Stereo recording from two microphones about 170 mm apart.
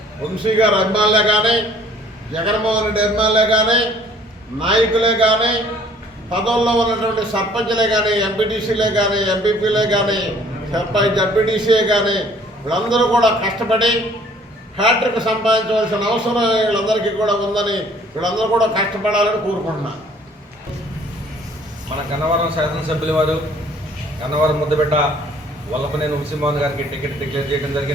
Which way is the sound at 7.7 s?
25° right (ahead or behind).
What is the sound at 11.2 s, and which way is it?
A man's voice, 25° right (ahead or behind).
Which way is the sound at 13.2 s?
25° right (ahead or behind).